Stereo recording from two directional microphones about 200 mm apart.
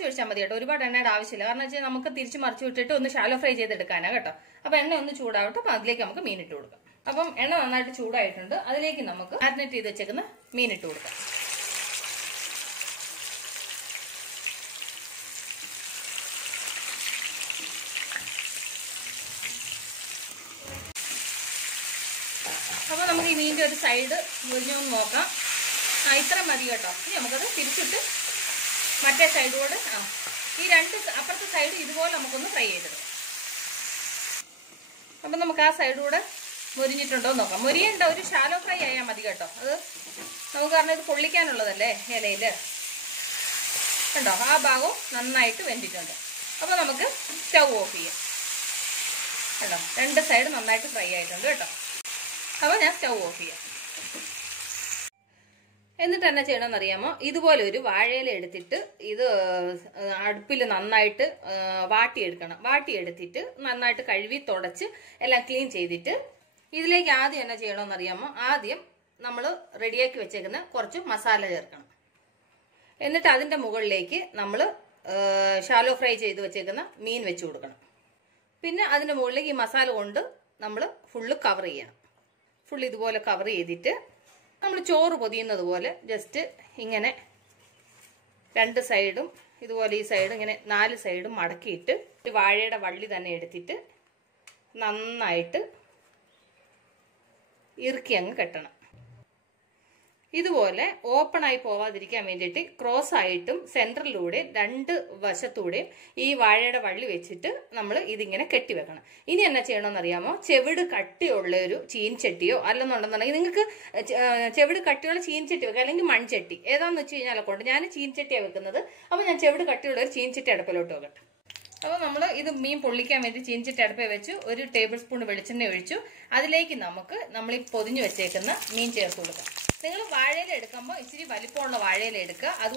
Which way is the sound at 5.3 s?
55° right (ahead or behind).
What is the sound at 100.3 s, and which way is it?
A woman's voice, 50° right (ahead or behind).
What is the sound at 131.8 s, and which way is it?
A woman's voice, 50° right (ahead or behind).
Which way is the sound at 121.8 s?
50° right (ahead or behind).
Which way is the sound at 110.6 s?
50° right (ahead or behind).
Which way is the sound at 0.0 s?
55° right (ahead or behind).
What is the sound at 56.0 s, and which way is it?
A woman's voice, 50° right (ahead or behind).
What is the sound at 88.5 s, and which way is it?
A woman's voice, 55° right (ahead or behind).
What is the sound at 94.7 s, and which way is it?
A woman's voice, 50° right (ahead or behind).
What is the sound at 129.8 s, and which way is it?
A woman's voice, 50° right (ahead or behind).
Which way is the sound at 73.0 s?
55° right (ahead or behind).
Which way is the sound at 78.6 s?
55° right (ahead or behind).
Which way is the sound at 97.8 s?
50° right (ahead or behind).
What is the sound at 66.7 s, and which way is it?
A woman's voice, 55° right (ahead or behind).